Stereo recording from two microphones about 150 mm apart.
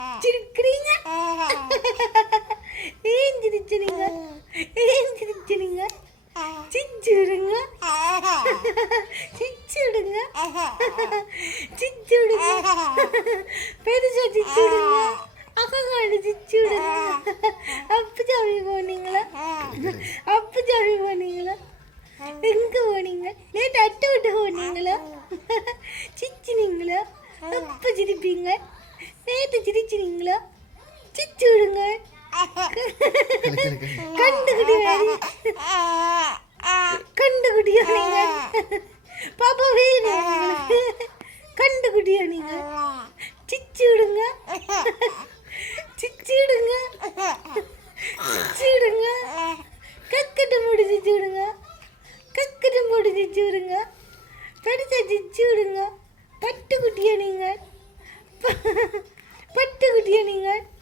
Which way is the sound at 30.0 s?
50° right (ahead or behind).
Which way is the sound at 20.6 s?
50° right (ahead or behind).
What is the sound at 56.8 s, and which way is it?
A child's voice, 55° right (ahead or behind).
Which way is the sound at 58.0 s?
55° right (ahead or behind).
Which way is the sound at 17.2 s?
50° right (ahead or behind).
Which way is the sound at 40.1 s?
25° right (ahead or behind).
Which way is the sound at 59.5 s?
55° right (ahead or behind).